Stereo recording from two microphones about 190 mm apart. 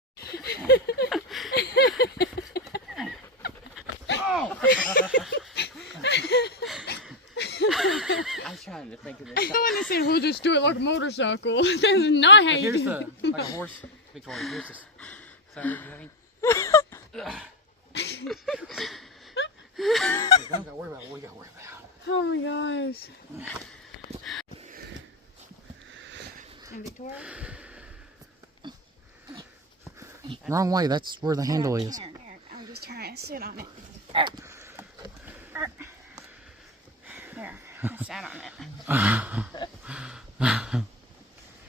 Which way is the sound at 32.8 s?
55° right (ahead or behind).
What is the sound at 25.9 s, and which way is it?
Sniff, 75° right (ahead or behind).